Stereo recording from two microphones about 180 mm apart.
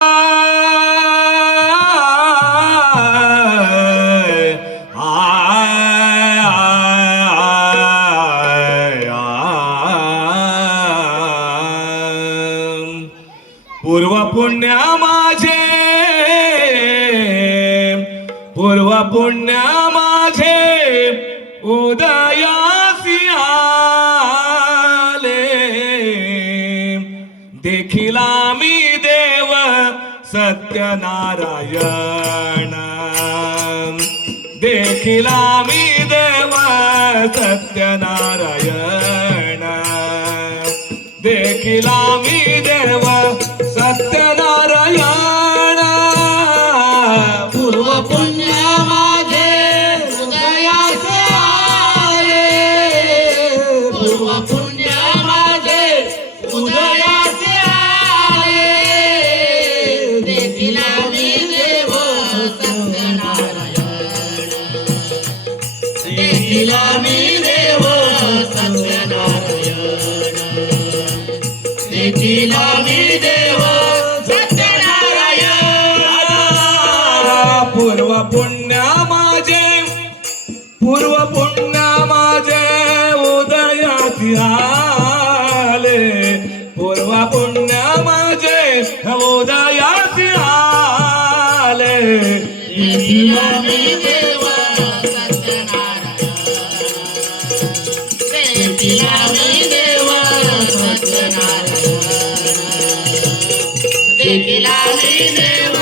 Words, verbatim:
पूर्व पुण्या माझे पूर्व पुण्या माझे उदयासी आले देखिला मी देव सत्यनारायण देखिला मी देव सत्यनारायण देखिला मी देव सत्यनारायण पूर्व पुण्या माझे उदयासे आले पूर्व पुण्या माझे उदयासे आले देखिला मी देव सत्यनारायण देखिला मी देव सत्यनारायण देखिला मी देव पूर्व पुण्या माझे पूर्व पुण्या माझे उदयासी आले पूर्व पुण्या माझे उदयासी आले देखिला मी देव सत्यनारायण देखिला मी देव सत्यनारायण देखिला मी देव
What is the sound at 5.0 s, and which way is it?
Mantra, 45° left (ahead or behind).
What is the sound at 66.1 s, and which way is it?
Music, 35° left (ahead or behind).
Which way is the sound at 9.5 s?
45° left (ahead or behind).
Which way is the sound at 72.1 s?
35° left (ahead or behind).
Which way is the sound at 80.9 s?
35° left (ahead or behind).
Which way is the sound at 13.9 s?
45° left (ahead or behind).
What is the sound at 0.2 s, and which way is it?
Music, 45° left (ahead or behind).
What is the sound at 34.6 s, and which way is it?
Music, 45° left (ahead or behind).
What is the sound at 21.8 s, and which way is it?
Music, 40° left (ahead or behind).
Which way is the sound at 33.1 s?
45° left (ahead or behind).